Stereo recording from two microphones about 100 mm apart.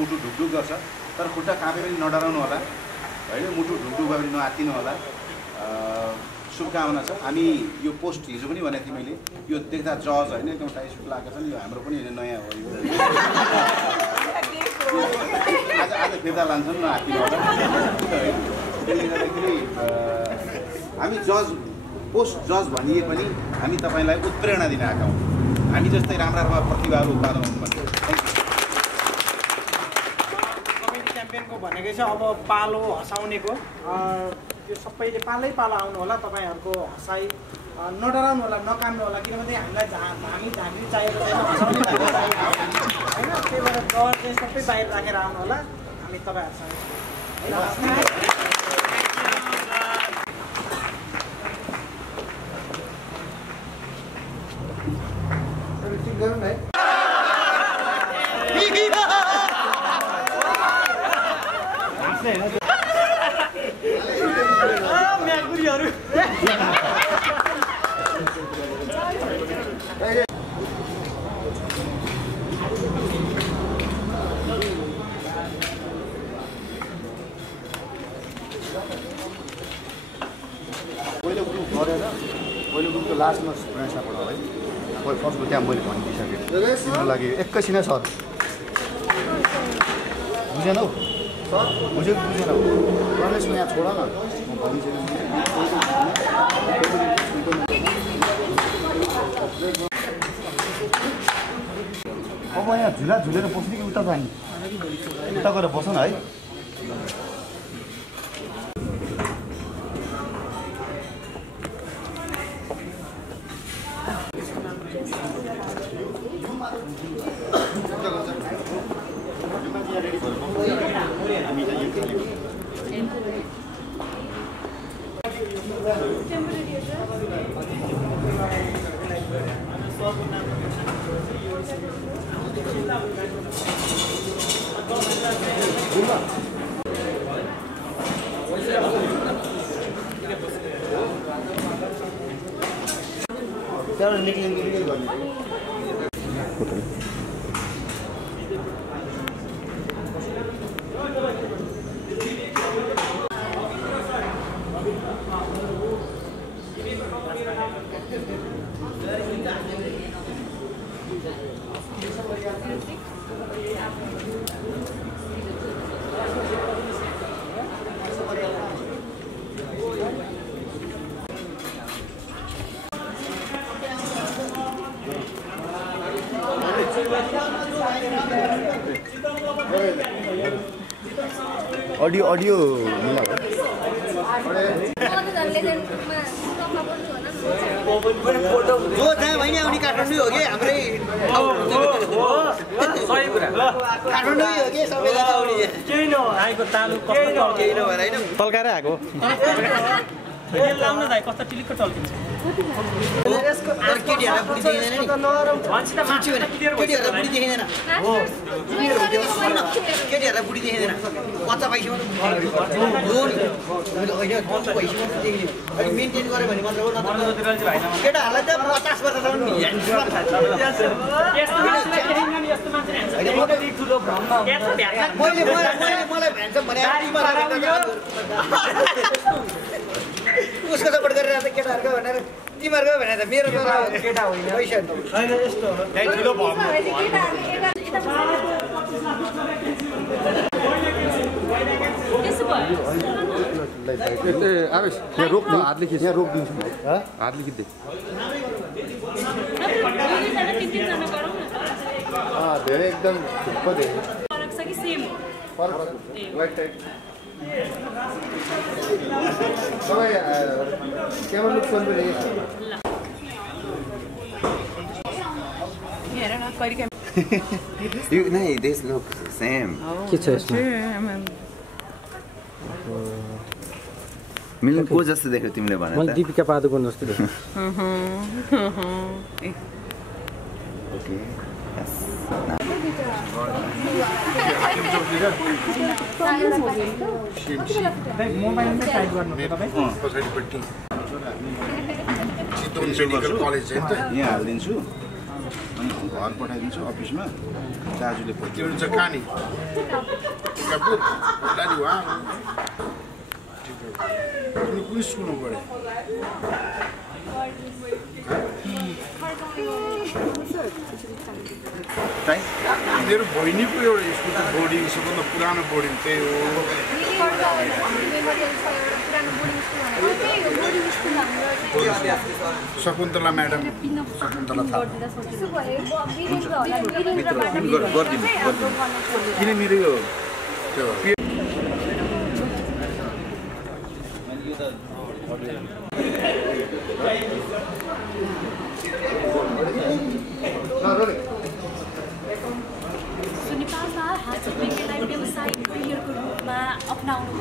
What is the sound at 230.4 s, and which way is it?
Speech, centre (ahead or behind).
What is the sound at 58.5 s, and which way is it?
Music, 5° right (ahead or behind).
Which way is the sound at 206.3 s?
10° left (ahead or behind).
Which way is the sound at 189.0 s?
10° left (ahead or behind).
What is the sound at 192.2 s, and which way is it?
A man's voice, 20° right (ahead or behind).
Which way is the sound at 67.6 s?
25° left (ahead or behind).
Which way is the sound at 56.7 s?
Centre (ahead or behind).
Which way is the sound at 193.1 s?
20° right (ahead or behind).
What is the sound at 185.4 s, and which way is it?
Speech, 25° left (ahead or behind).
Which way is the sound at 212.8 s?
5° left (ahead or behind).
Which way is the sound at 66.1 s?
Centre (ahead or behind).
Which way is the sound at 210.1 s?
10° left (ahead or behind).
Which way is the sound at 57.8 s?
15° left (ahead or behind).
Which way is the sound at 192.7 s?
Centre (ahead or behind).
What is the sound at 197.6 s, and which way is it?
A man's voice, 5° left (ahead or behind).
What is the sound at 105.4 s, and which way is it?
A man's voice, 20° right (ahead or behind).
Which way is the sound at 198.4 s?
30° left (ahead or behind).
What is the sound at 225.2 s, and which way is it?
Speech, 15° left (ahead or behind).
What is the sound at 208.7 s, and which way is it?
Chatter, 10° left (ahead or behind).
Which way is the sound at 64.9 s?
15° left (ahead or behind).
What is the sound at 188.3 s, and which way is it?
Speech, 20° left (ahead or behind).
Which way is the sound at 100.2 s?
20° left (ahead or behind).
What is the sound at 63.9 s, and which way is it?
Chatter, 20° left (ahead or behind).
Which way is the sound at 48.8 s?
Centre (ahead or behind).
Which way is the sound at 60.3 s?
20° right (ahead or behind).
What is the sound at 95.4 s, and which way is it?
Speech, 15° right (ahead or behind).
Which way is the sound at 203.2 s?
5° left (ahead or behind).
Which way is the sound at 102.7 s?
20° right (ahead or behind).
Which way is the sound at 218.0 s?
10° left (ahead or behind).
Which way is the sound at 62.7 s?
10° right (ahead or behind).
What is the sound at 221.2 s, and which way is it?
Speech, 10° left (ahead or behind).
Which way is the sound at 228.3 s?
5° right (ahead or behind).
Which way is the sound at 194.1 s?
5° left (ahead or behind).